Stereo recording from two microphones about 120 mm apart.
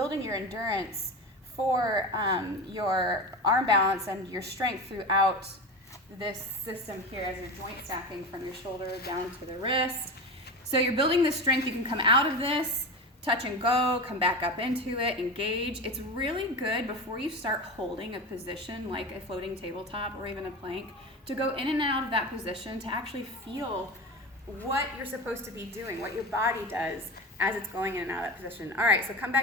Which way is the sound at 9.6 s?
50° right (ahead or behind).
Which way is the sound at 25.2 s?
20° right (ahead or behind).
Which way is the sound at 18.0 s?
45° right (ahead or behind).